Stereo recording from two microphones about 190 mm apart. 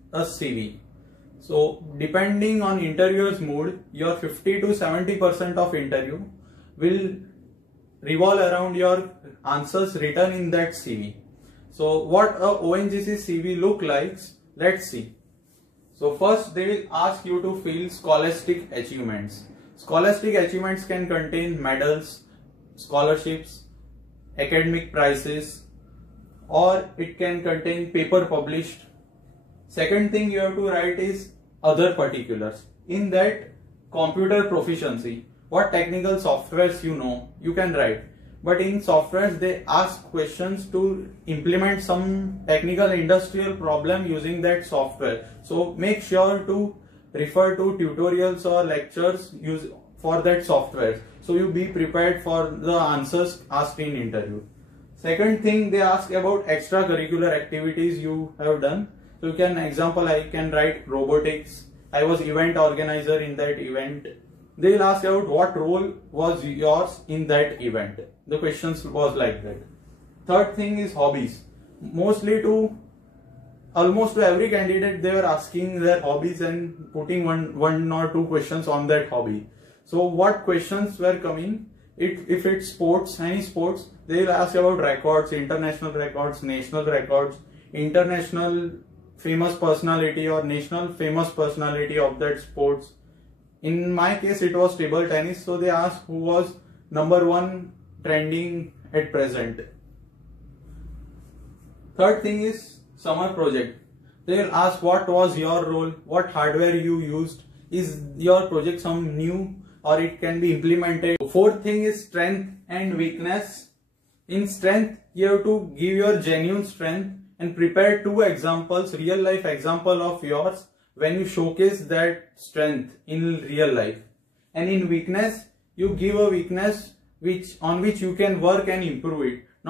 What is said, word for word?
a C V. So depending on interviewer's mood, your fifty to seventy percent of interview will revolve around your answers written in that C V. So what a O N G C C V look like, let's see. So first they will ask you to fill scholastic achievements. Scholastic achievements can contain medals, scholarships, academic prizes, or it can contain paper published. Second thing you have to write is other particulars. In that, computer proficiency, what technical softwares you know, you can write. But in softwares, they ask questions to implement some technical industrial problem using that software. So make sure to refer to tutorials or lectures use for that software. So you be prepared for the answers asked in interview. Second thing, they ask about extracurricular activities you have done. So you can, example, I can write robotics. I was event organizer in that event. They will ask about what role was yours in that event. The questions was like that. Third thing is hobbies. Mostly to, almost to every candidate, they were asking their hobbies and putting one, one or two questions on that hobby. So what questions were coming? It, if it's sports, any sports, they will ask about records, international records, national records, international famous personality or national famous personality of that sports. In my case, it was table tennis. So they asked who was number one trending at present. Third thing is summer project. They will ask what was your role, what hardware you used, is your project some new or it can be implemented. Fourth thing is strength and weakness. In strength, you have to give your genuine strength and prepare two examples, real life example of yours when you showcase that strength in real life. And in weakness, you give a weakness which on which you can work and improve it.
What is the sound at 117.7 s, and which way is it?
Speech, 15° left (ahead or behind).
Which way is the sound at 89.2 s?
20° left (ahead or behind).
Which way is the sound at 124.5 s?
10° left (ahead or behind).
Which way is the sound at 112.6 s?
10° left (ahead or behind).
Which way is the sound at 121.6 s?
10° left (ahead or behind).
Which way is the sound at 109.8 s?
15° left (ahead or behind).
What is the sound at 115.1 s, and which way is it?
Speech, 15° left (ahead or behind).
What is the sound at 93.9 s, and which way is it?
Speech, 20° left (ahead or behind).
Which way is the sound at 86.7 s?
15° left (ahead or behind).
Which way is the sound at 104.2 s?
20° left (ahead or behind).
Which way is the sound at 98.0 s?
20° left (ahead or behind).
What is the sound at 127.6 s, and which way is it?
Speech, 15° left (ahead or behind).